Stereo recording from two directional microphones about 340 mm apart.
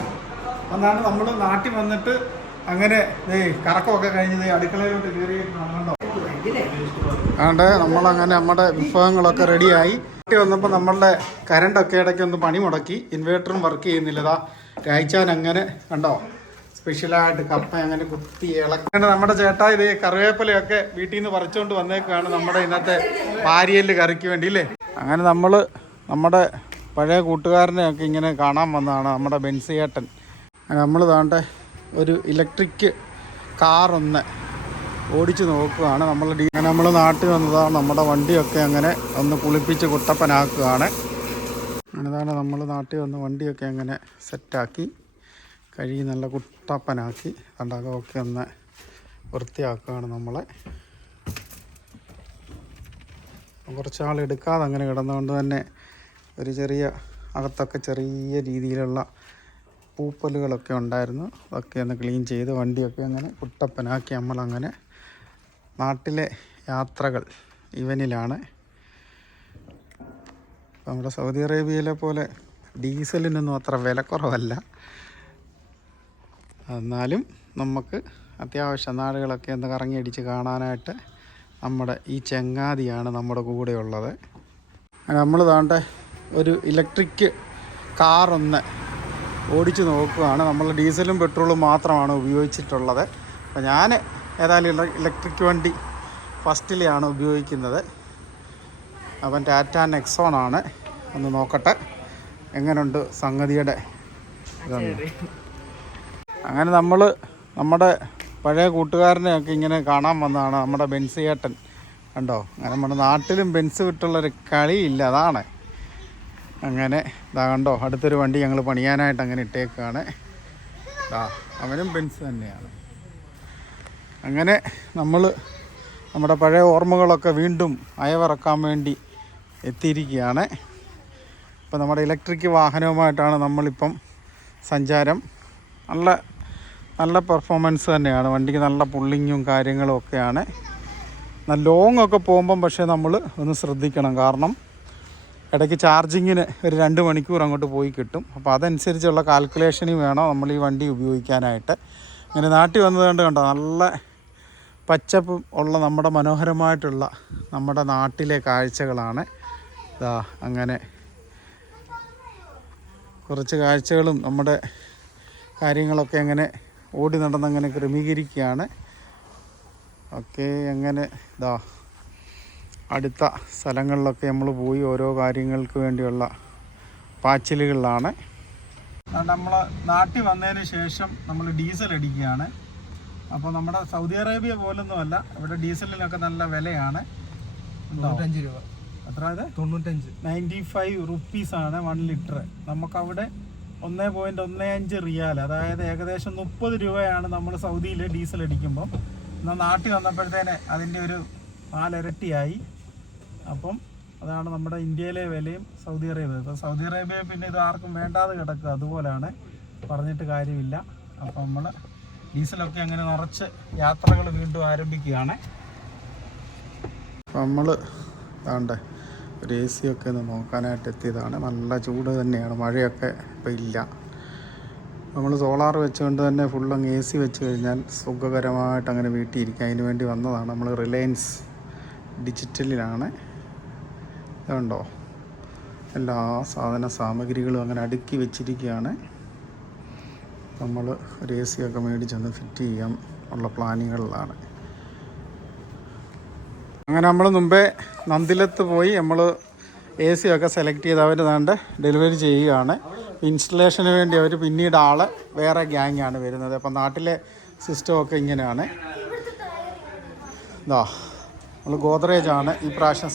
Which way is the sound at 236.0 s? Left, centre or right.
Centre.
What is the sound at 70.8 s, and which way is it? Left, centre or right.
Speech, centre.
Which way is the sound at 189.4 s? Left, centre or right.
Centre.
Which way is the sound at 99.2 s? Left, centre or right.
Centre.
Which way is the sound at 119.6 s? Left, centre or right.
Centre.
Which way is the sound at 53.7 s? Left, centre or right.
Centre.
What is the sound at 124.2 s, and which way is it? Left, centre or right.
A man's voice, centre.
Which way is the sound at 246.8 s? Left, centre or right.
Centre.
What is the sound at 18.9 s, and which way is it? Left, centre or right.
A man's voice, centre.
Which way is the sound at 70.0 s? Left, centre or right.
Left.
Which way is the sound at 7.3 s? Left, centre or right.
Centre.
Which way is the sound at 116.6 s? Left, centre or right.
Centre.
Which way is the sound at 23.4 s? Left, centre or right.
Centre.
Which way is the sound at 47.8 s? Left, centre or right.
Centre.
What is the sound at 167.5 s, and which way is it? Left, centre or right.
Speech, centre.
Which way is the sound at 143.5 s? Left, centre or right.
Centre.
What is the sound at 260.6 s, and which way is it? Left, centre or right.
Speech, centre.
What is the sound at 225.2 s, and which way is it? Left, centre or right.
Speech, centre.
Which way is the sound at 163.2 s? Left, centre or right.
Centre.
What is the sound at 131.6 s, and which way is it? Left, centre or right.
A man's voice, centre.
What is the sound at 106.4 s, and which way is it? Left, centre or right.
Speech, centre.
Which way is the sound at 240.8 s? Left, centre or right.
Centre.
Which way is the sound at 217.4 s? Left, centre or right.
Centre.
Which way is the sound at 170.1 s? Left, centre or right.
Centre.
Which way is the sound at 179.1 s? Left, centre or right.
Centre.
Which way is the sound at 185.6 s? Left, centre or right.
Centre.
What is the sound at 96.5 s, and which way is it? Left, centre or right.
Speech, centre.